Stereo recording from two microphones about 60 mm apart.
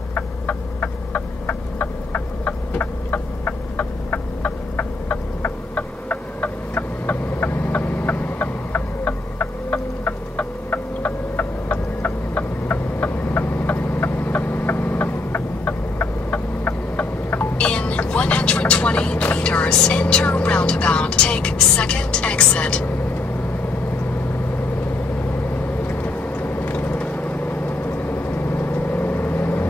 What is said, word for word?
Enter roundabout. Take second exit.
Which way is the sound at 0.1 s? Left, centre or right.
Left.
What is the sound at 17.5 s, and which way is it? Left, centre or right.
Vehicle, centre.